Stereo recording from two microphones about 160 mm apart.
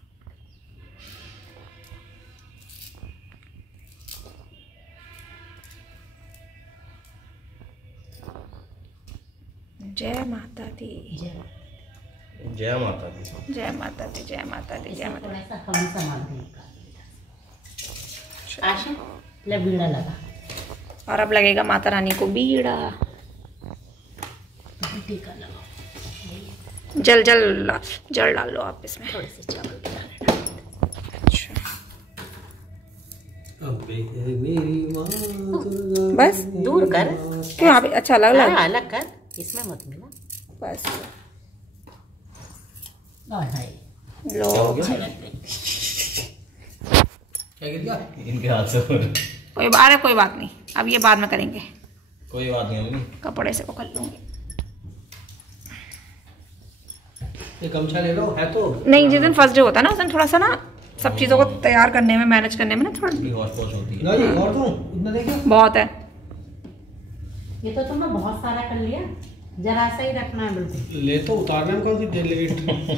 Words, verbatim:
जय माता दी। जय माता दी। जय माता दी। जय माता दी। जय माता दी। ऐसा कम संभाल देगा। आशा ले बीड़ा लगा और अब लगेगा माता रानी को बीड़ा। टीका लगाओ। जल जल जल डाल लो आप इसमें। थोड़े से चावल के दाने डाल दो। अच्छा बस दूर कर। क्यों यहाँ पे अच्छा अलग अलग अलग कर, इसमें मत मिला बस। लो इनके हाथ से कोई बात है, कोई बात नहीं, अब ये बाद में करेंगे। कोई बात नहीं, अभी कपड़े से पकड़ लूंगी। ये गमछा ले लो है तो नहीं। जिस दिन फर्स्ट डे होता है ना उस दिन थोड़ा सा ना सब चीजों को तैयार करने में मैनेज करने में ना थोड़ा होती है। जी और तो इतना देखो बहुत है। ये तो तुमने बहुत सारा कर लिया, जरा सा ही रखना है बिल्कुल। ले तो उतारने में कौन सी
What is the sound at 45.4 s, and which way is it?
Rub, 60° right (ahead or behind).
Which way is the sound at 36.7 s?
5° left (ahead or behind).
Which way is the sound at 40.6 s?
10° left (ahead or behind).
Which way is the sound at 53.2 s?
Centre (ahead or behind).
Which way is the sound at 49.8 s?
10° right (ahead or behind).